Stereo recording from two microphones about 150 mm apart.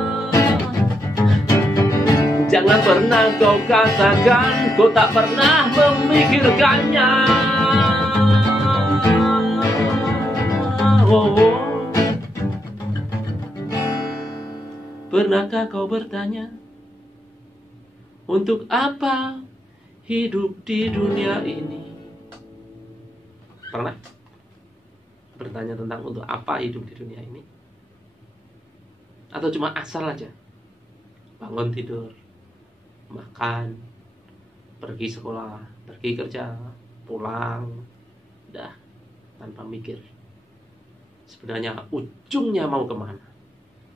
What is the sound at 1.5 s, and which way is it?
Music, 20° left (ahead or behind).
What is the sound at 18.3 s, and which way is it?
Music, centre (ahead or behind).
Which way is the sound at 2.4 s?
Centre (ahead or behind).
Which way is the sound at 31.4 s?
5° right (ahead or behind).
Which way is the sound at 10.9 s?
Centre (ahead or behind).